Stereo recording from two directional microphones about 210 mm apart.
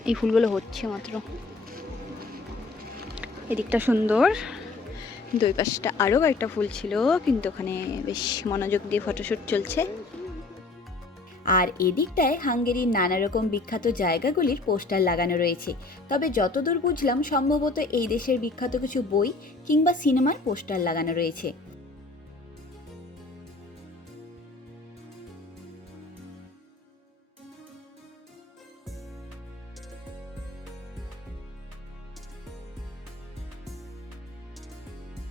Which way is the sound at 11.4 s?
40° left (ahead or behind).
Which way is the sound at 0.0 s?
Centre (ahead or behind).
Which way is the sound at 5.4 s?
20° left (ahead or behind).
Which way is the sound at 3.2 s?
10° right (ahead or behind).